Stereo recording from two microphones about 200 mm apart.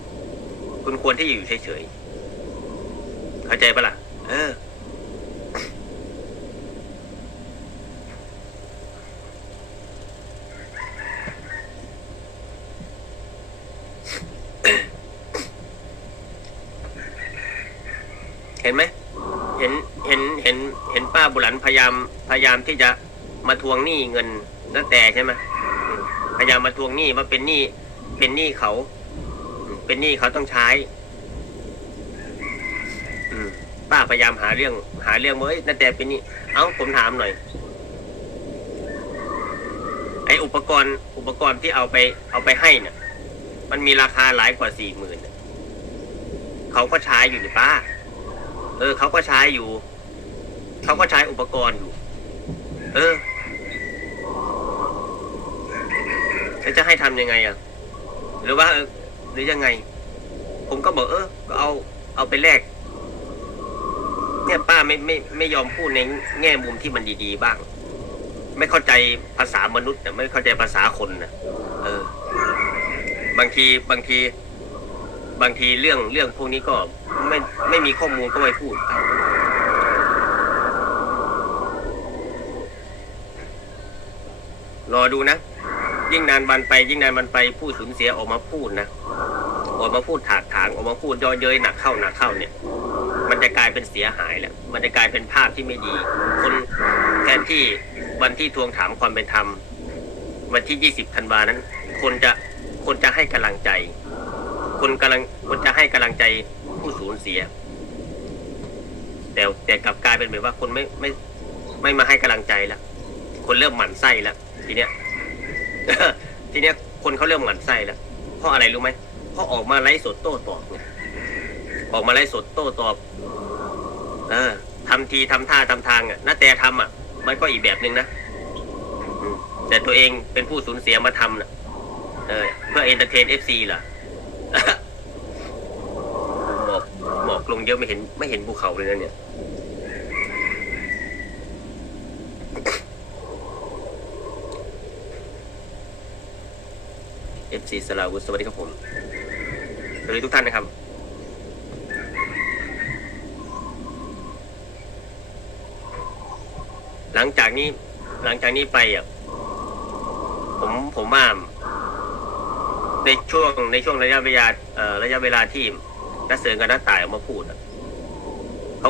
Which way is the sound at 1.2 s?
55° left (ahead or behind).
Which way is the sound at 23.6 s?
55° left (ahead or behind).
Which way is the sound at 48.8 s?
15° left (ahead or behind).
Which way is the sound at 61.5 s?
50° left (ahead or behind).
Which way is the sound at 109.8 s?
10° left (ahead or behind).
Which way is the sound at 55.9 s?
60° left (ahead or behind).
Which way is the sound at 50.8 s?
15° left (ahead or behind).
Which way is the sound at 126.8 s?
15° left (ahead or behind).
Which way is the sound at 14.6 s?
50° left (ahead or behind).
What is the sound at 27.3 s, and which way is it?
A man's voice, 55° left (ahead or behind).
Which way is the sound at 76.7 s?
15° left (ahead or behind).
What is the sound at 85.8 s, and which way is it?
Radio, 10° left (ahead or behind).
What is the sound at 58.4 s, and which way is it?
Speech, 15° left (ahead or behind).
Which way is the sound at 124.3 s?
15° left (ahead or behind).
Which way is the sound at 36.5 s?
15° left (ahead or behind).